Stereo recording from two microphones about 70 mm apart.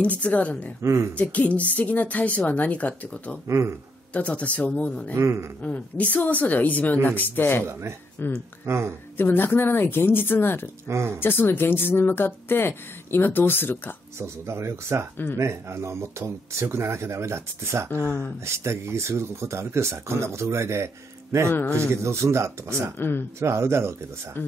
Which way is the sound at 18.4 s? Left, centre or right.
Right.